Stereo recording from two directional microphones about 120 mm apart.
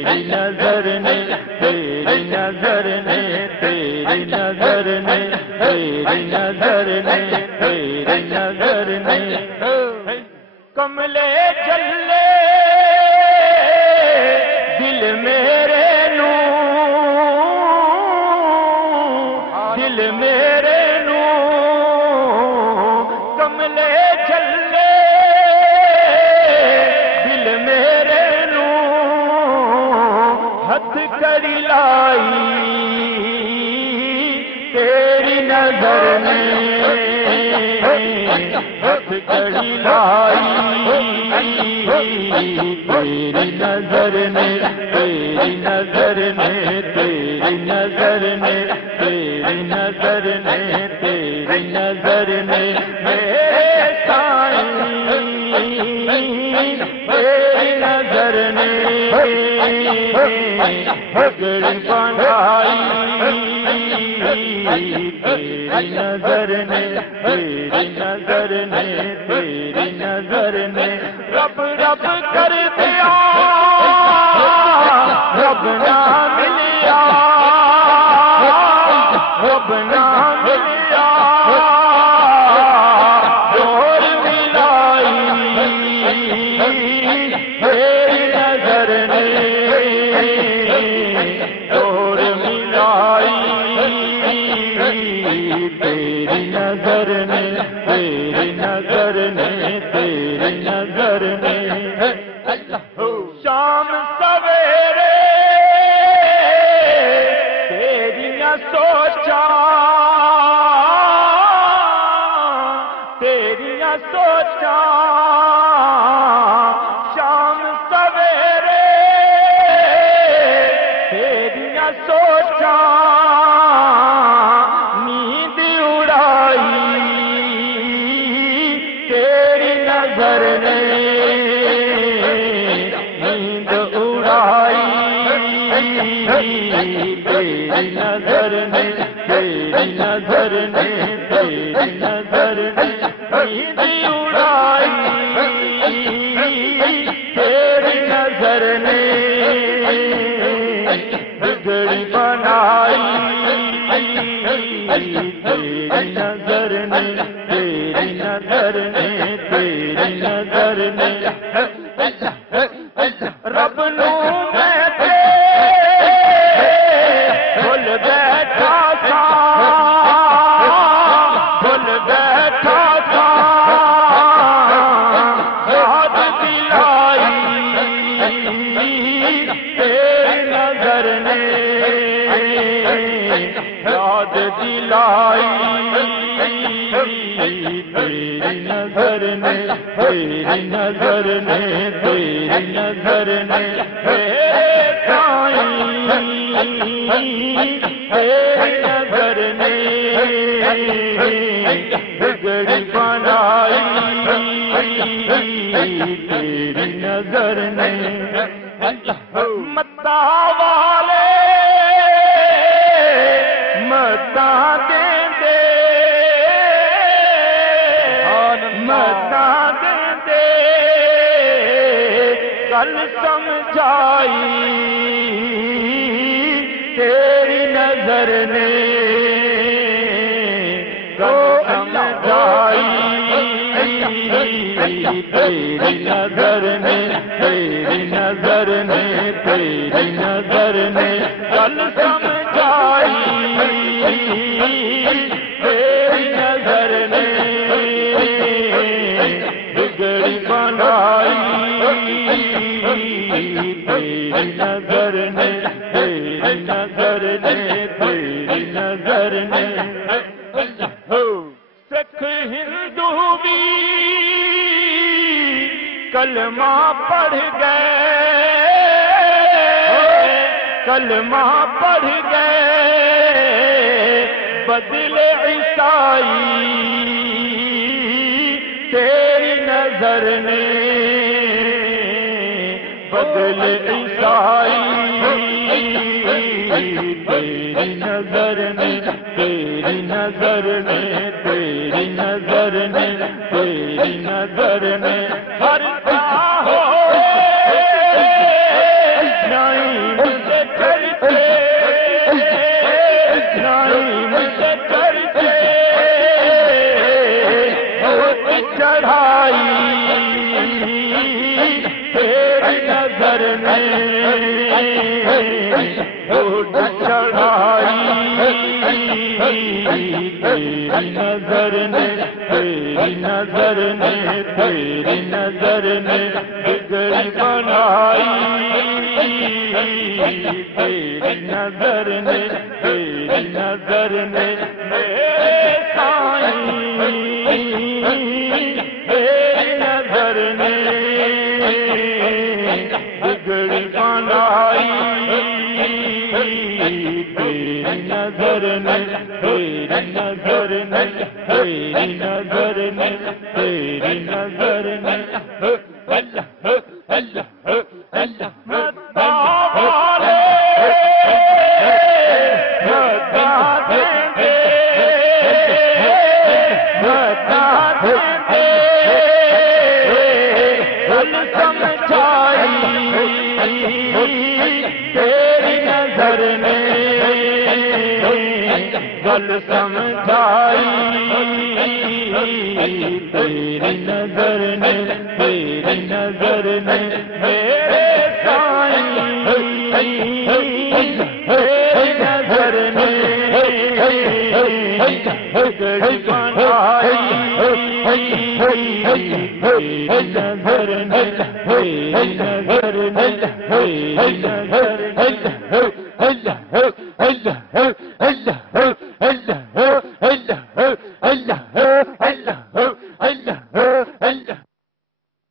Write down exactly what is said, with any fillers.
तेरी नजर ने तेरी नजर ने तेरी नजर ने तेरी नजर ने तेरी नजर ने कमले जल्ले दिल मेरे नू दिल मेरे नू कमले जल्ले दिल मेरे नू हद करी लाई तेरी नजर ने हद करी लाई तेरी नजर ने तेरी नजर ने तेरी नजर ने तेरी नजर ने तेरी नजर ने मेरे साईं तेरी नजर ने पगड़ी बनाई तेरी नजर ने तेरी नजर ने तेरी नजर ने रब रब कर दिया रब ना मिलिया रब ना मिलिया जोर मिलाई तेरी नजर ने जोर मिलाई तेरी नजर ने तेरी नजर ने तेरी नजर ने शाम सवेरे तेरिया सोचा तेरिया सोचा शाम सवेरे तेरिया सोचा नींद उड़ाई तेरी नजर ने नींद उड़ाई तेरी नजर ने तेरी नजर ने तेरी नजर ने नींद उड़ाई तेरी नजर ने बिगड़ी बनाई तेरी नजर ने तेरी नजर ने तेरी नजर ने रब नू मैं ते भुल बैठा था भुल बैठा था याद दिलाई तेरी नजर ने याद दिलाई तेरी नजर ने तेरी नजर ने तेरी नजर ने तेरी नजर ने बिगड़ी बनाई तेरी नजर ने मत्ता वाले मत्ता देंदे मत्ता देंदे कल समझाई तेरी नजर ने कल समझाई तेरी नजर ने तेरी नजर ने तेरी नजर ने कल समझाई तेरी नजर ने बिगड़ी बनाई तेरी नजर ने तेरी नजर ने तेरी नजर ने सिख हिंदू भी कलमा पढ़ गए कलमा पढ़ गए बदले ईसाई तेरी नजर ने बदले ईसाई तेरी नजर ने तेरी नजर ने तेरी नजर ने तेरी नजर ने हर हो नाइम से करते नाइम से करते चढ़ाई तेरी नजर ने चढ़ाई तेरी नजर ने तेरी नजर ने तेरी नजर ने बिगड़ी बनाई तेरी नजर ने तेरी नजर ने मेरे साईं तेरी नजर ने बिगड़ी बनाई तेरी नजर ने तेरी नजर ने तेरी नजर ने तेरी नजर ने मत्ता वाले मत्ता देंदे मत्ता देंदे कल समझाई तेरी नजर ने कल समझाई तेरी नजर ने तेरी नजर ने मेरे साईं तेरी नजर ने बिगड़ी बनाई तेरी नजर ने तेरी नजर ने तेरी नजर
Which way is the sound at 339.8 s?
40° right (ahead or behind).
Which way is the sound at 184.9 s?
30° right (ahead or behind).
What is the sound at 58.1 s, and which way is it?
Music, 35° right (ahead or behind).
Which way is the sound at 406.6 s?
35° right (ahead or behind).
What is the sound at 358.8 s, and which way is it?
Music, 55° right (ahead or behind).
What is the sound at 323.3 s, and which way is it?
Chant, 50° right (ahead or behind).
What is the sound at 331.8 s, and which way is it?
Music, 40° right (ahead or behind).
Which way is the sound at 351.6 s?
40° right (ahead or behind).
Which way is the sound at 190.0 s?
35° right (ahead or behind).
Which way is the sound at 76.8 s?
40° right (ahead or behind).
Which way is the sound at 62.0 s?
25° right (ahead or behind).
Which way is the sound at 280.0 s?
45° right (ahead or behind).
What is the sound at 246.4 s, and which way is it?
Music, 40° right (ahead or behind).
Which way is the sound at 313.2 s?
45° right (ahead or behind).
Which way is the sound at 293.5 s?
50° right (ahead or behind).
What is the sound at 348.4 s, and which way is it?
Chant, 55° right (ahead or behind).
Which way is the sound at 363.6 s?
45° right (ahead or behind).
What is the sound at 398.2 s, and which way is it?
Music, 55° right (ahead or behind).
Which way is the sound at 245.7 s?
50° right (ahead or behind).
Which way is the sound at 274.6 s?
50° right (ahead or behind).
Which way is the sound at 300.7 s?
30° right (ahead or behind).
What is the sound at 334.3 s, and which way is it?
Music, 35° right (ahead or behind).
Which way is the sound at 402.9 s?
45° right (ahead or behind).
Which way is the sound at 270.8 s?
45° right (ahead or behind).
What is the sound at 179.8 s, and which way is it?
Chant, 40° right (ahead or behind).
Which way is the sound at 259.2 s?
45° right (ahead or behind).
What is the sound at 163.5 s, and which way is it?
Music, 30° right (ahead or behind).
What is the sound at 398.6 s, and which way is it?
Dog, 35° right (ahead or behind).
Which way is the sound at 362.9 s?
50° right (ahead or behind).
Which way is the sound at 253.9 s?
40° right (ahead or behind).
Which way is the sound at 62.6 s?
40° right (ahead or behind).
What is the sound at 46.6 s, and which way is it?
Music, 40° right (ahead or behind).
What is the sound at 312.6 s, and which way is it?
Chant, 35° right (ahead or behind).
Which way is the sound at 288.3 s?
45° right (ahead or behind).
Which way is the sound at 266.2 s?
45° right (ahead or behind).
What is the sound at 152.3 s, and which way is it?
Music, 25° right (ahead or behind).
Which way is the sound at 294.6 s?
45° right (ahead or behind).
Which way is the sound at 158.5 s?
40° right (ahead or behind).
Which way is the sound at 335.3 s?
50° right (ahead or behind).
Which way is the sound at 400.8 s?
55° right (ahead or behind).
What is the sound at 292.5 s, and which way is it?
Chant, 45° right (ahead or behind).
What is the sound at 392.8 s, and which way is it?
Music, 45° right (ahead or behind).